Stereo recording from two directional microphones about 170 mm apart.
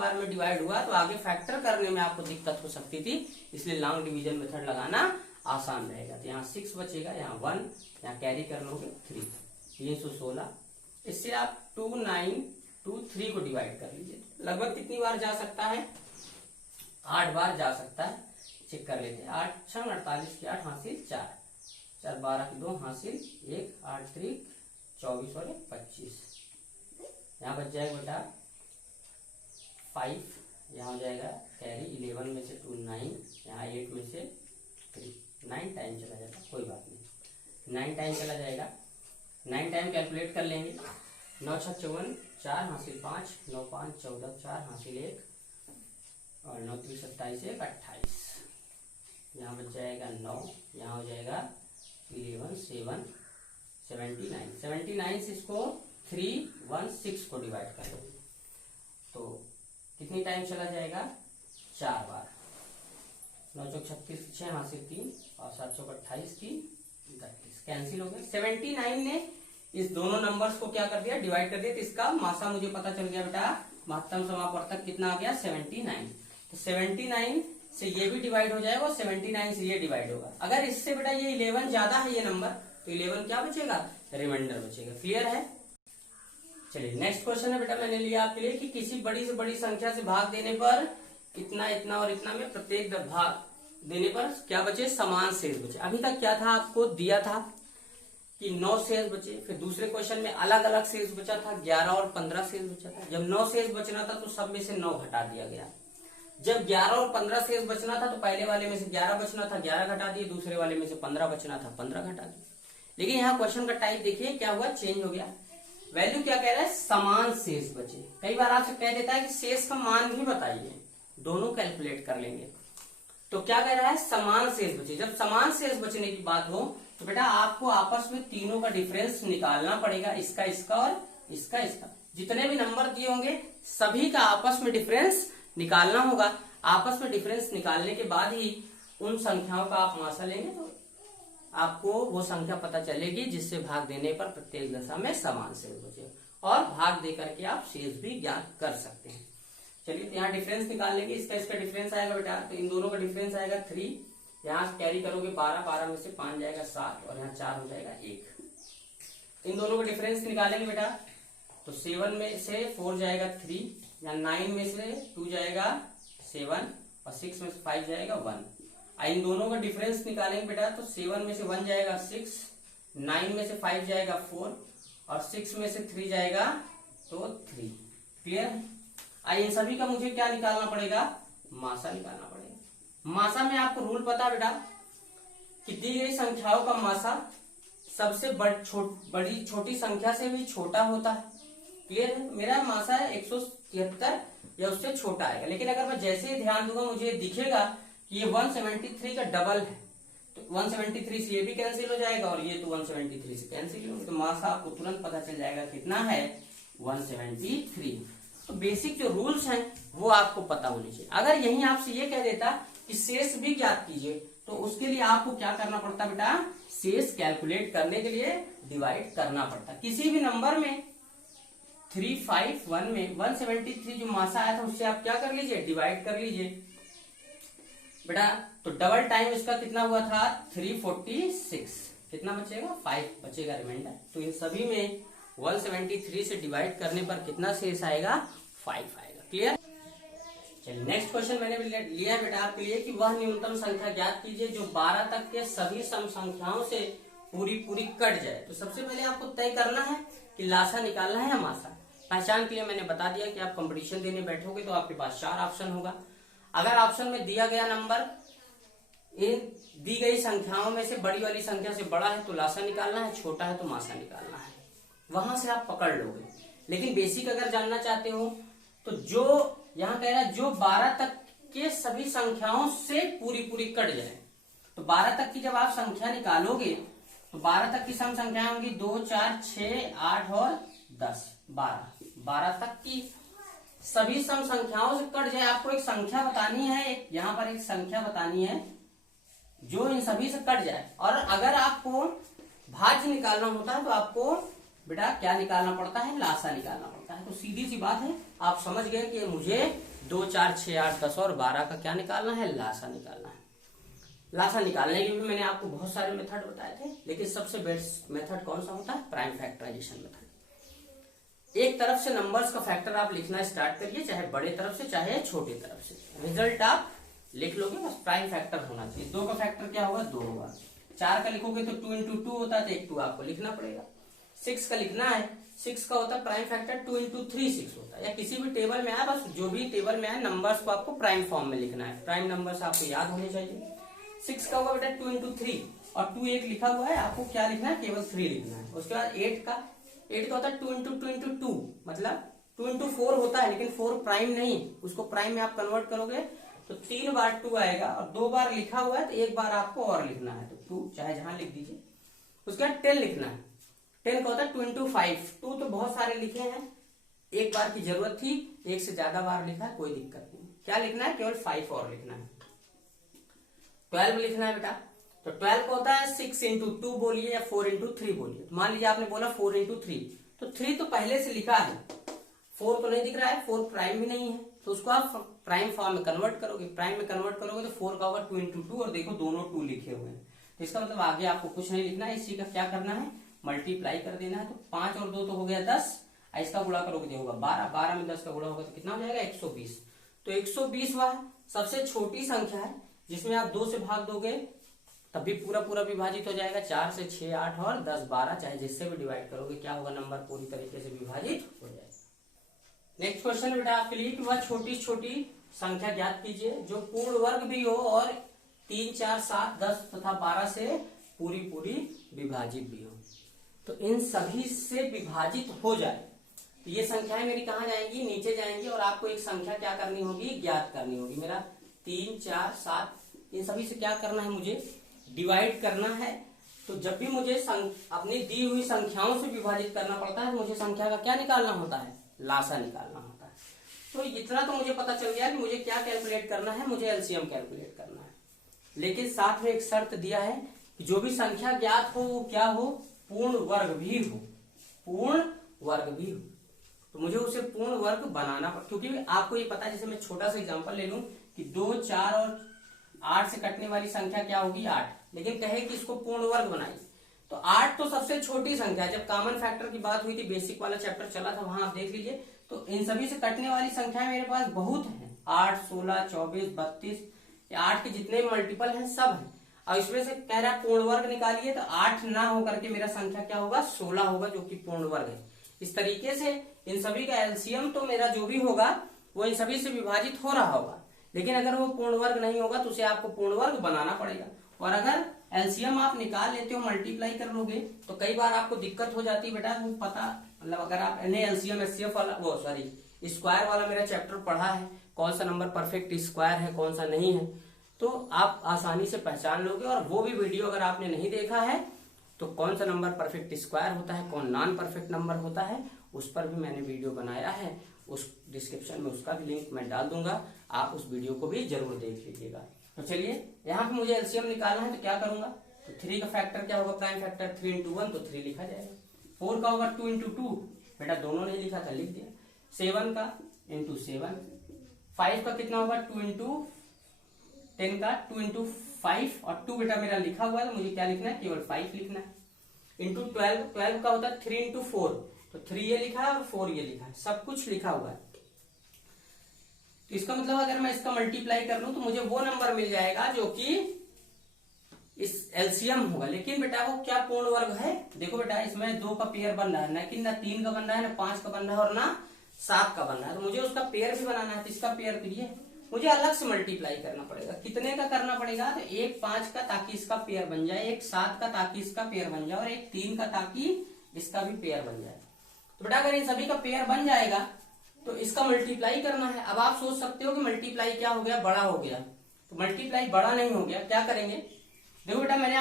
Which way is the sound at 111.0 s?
5° left (ahead or behind).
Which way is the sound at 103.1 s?
15° left (ahead or behind).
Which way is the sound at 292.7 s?
15° left (ahead or behind).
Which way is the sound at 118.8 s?
Centre (ahead or behind).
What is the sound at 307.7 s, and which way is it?
A woman's voice, 10° left (ahead or behind).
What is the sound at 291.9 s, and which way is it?
Speech, centre (ahead or behind).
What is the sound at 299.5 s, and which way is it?
A woman's voice, 10° left (ahead or behind).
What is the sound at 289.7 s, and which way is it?
A woman's voice, 10° left (ahead or behind).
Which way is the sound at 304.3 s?
15° left (ahead or behind).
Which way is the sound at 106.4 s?
5° left (ahead or behind).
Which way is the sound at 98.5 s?
10° left (ahead or behind).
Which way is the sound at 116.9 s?
Centre (ahead or behind).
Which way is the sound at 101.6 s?
Centre (ahead or behind).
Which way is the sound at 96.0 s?
10° left (ahead or behind).